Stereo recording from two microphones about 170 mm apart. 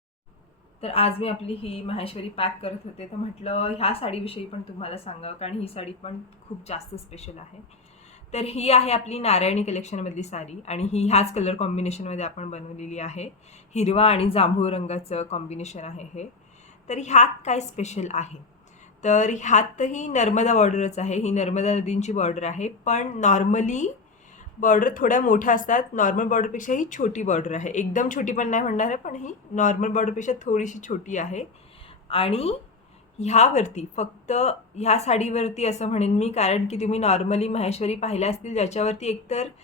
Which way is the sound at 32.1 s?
35° left (ahead or behind).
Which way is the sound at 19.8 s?
45° left (ahead or behind).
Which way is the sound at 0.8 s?
35° left (ahead or behind).